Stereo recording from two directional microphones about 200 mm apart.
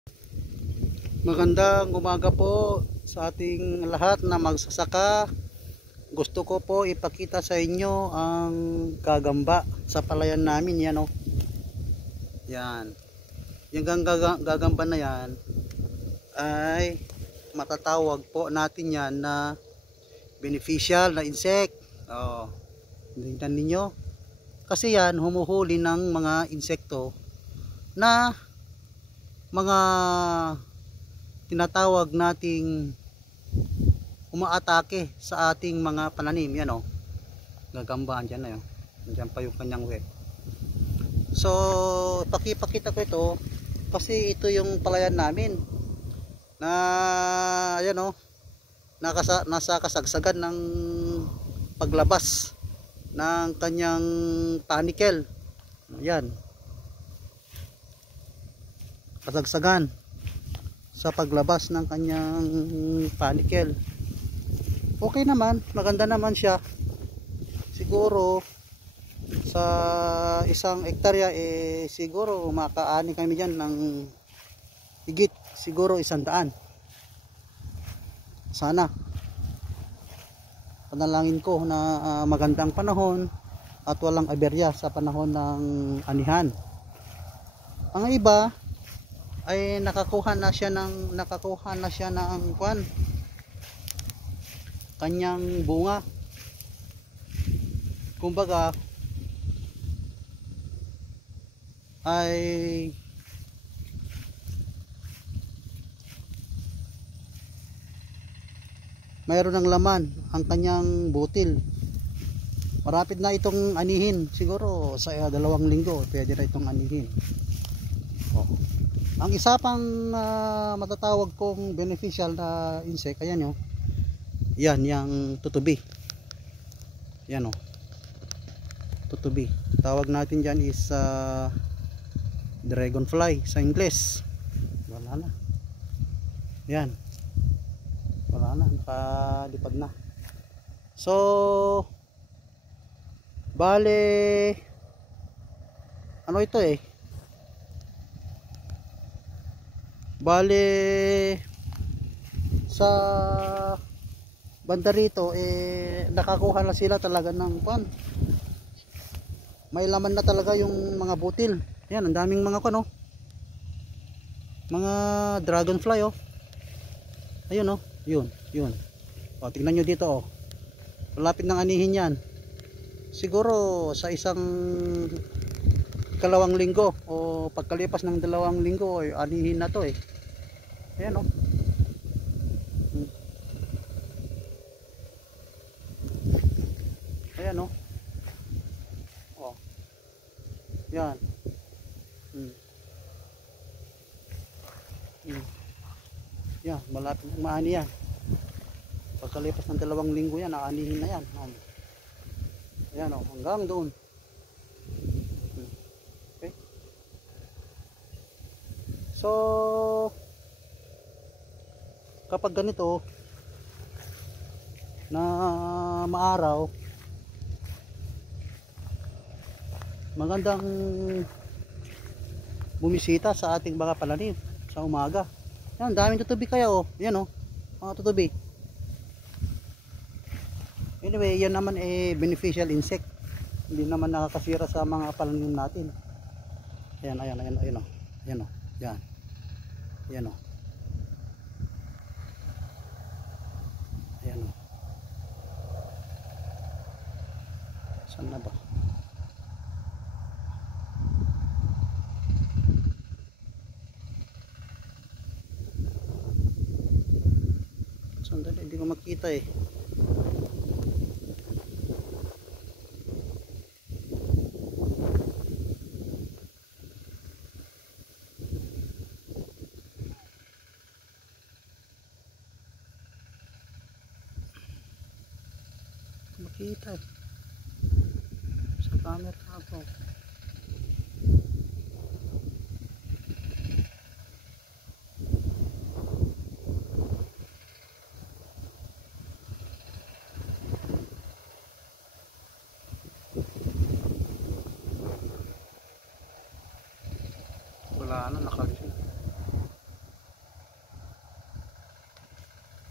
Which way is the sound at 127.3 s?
5° left (ahead or behind).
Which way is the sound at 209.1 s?
10° left (ahead or behind).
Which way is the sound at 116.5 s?
20° right (ahead or behind).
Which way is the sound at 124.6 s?
Centre (ahead or behind).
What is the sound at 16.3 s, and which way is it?
Speech, centre (ahead or behind).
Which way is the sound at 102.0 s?
5° right (ahead or behind).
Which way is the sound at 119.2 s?
15° right (ahead or behind).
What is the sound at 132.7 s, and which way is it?
Speech, centre (ahead or behind).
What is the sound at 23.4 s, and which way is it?
Speech, 5° left (ahead or behind).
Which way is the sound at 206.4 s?
5° right (ahead or behind).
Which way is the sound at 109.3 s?
20° right (ahead or behind).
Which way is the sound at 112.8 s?
20° right (ahead or behind).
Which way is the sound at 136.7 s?
Centre (ahead or behind).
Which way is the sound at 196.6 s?
5° right (ahead or behind).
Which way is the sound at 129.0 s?
5° left (ahead or behind).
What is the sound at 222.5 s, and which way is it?
Speech, centre (ahead or behind).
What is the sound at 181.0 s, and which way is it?
Speech, centre (ahead or behind).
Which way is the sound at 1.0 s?
Centre (ahead or behind).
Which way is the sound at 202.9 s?
10° right (ahead or behind).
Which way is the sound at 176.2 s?
Centre (ahead or behind).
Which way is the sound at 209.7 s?
10° left (ahead or behind).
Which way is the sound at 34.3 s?
Centre (ahead or behind).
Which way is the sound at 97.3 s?
Centre (ahead or behind).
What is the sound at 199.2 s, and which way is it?
Speech, centre (ahead or behind).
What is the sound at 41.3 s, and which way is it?
Speech, centre (ahead or behind).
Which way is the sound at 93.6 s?
Centre (ahead or behind).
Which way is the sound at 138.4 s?
5° left (ahead or behind).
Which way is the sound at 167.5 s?
Centre (ahead or behind).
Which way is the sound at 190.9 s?
Centre (ahead or behind).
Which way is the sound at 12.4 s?
Centre (ahead or behind).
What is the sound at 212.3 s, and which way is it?
Speech, 5° left (ahead or behind).